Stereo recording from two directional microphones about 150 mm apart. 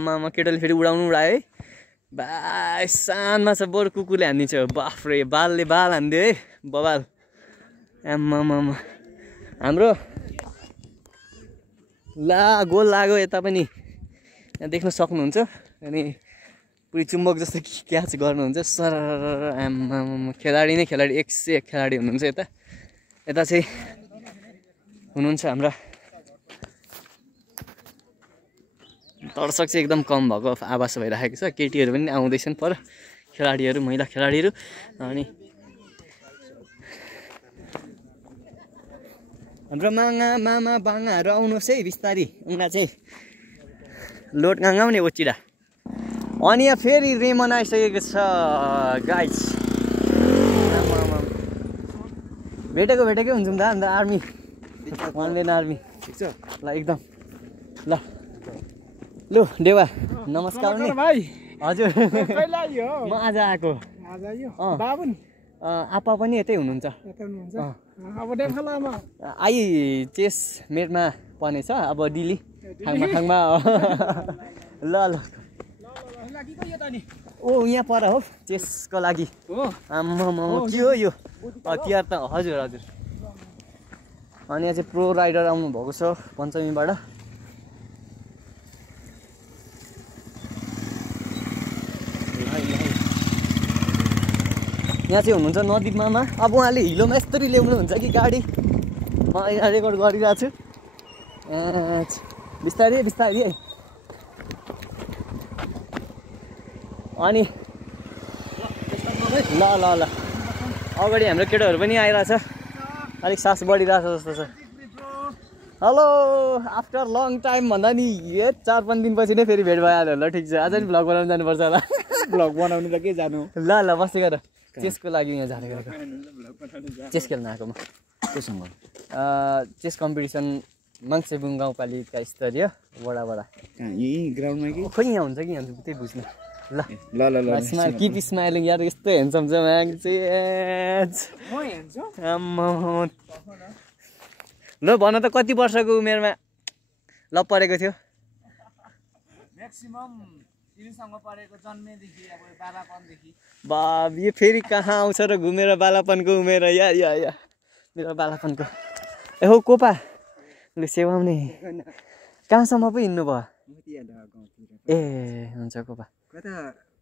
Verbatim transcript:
मामा केटोले फेरि उडाउनु उडाए भाइ सानमा छ बरु कुकुरले हानिदिन्छ बाफ्रे बालले बाल हानिदियो है बबाल आम्मा मामा हाम्रो ला गोल लाग्यो यता पनि यहाँ देख्न सक्नुहुन्छ अनि पुरै चुम्बक जस्तो क्याच गर्नुहुन्छ सर आम्मा मामा खेलाडी नै खेलाडी एक सय एक खेलाडी हुनुहुन्छ यता यता चाहिँ हुनुहुन्छ हाम्रा दर्शक चाहिँ एकदम कम भएको आवाज भइरहेको छ केटीहरू पनि आउँदैछन् पर खेलाडीहरू महिला खेलाडीहरू अनि हाम्रो मामा मामा बाङ्गाहरू आउनुहोस् है बिस्तारी उनीहरू चाहिँ लोड गाँगाउने ओचिडा अनि यहाँ फेरि रेमन आइसकेको छ गाइज भेटेको भेटेकै हुन्छौँ दा अन्त आर्मी वान लेन आर्मी ठिक छ ल एकदम ल लु देवा नमस्कार नि भाइ हजुर कहिले आयो म आज आएको आज आयो बाबु नि आपा पनि यतै हुनुहुन्छ यतै हुनुहुन्छ अब डेफलामा आई चेस मेटमा पर्ने छ अब दिल्ली खाङमा खाङमा ल ल लागि को यो त नि ओ यहाँ पर हो चेसको लागि हो आम्मा के हो यो तिहार त हजुर हजुर अनि यहाँ चाहिँ प्रो राइडर आउनु भएको छ पञ्चमीबाट यहाँ चाहिँ हुनुहुन्छ नदीप मामा अब उहाँले हिलोमा यस्तरी ल्याउनुहुन्छ कि गाडी म यहाँ रेकर्ड गरिरहेको छु बिस्तारै बिस्तारै है अनि ल ल ल अगाडि हाम्रो केटाहरू पनि आइरहेछ अलिक सास बढिरहेछ जस्तो छ हेलो आफ्टर लङ टाइम भन्दा नि ए चार पाँच दिनपछि नै फेरि भेट भइहाल्यो ल ठिक छ आज नि भ्लग बनाउनु जानुपर्छ होला भ्लग बनाउनु त के जानु ल ल बस्दै गर चेसको लागि यहाँ जाने गरेको चेस खेल्न आएको म केसँग चेस कम्पिटिसन मङ्सेबुङ गाउँपालिका स्तरीय वडा वडा यही ग्राउन्डमा कि खोइ यहाँ हुन्छ कि यहाँ त्यही बुझ्नु ल ल ल ल स्माइल किप स्माइलिङ यार यस्तो ह्यान्डसम छ म्याङ चाहिँ ल भन त कति वर्षको उमेरमा ल परेको थियो म्याक्सिमम तिमीसँग परेको जन्मेदेखि अब बालापनदेखि बा यो फेरि कहाँ आउँछ र घुमेर बालापनको उमेर या या या मेरो बालापनको ए हो कोपा लु सेवाउने कहाँसम्म पो हिँड्नु भयो ए हुन्छ कोपा कता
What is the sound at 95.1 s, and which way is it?
Speech, 25° right (ahead or behind).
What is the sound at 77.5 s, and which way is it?
Speech, 45° right (ahead or behind).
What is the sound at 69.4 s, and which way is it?
A woman's voice, 45° right (ahead or behind).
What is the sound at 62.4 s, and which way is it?
Speech, 10° right (ahead or behind).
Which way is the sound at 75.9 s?
15° left (ahead or behind).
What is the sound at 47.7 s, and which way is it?
Speech, 10° left (ahead or behind).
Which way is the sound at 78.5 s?
35° right (ahead or behind).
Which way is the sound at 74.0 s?
25° right (ahead or behind).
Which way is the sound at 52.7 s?
25° right (ahead or behind).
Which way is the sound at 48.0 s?
Centre (ahead or behind).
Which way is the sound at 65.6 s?
55° right (ahead or behind).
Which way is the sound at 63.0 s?
50° right (ahead or behind).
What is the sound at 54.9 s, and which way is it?
Speech, 5° right (ahead or behind).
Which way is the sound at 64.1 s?
15° right (ahead or behind).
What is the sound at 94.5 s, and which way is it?
Vehicle, 30° right (ahead or behind).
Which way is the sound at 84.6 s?
25° right (ahead or behind).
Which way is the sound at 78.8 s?
20° right (ahead or behind).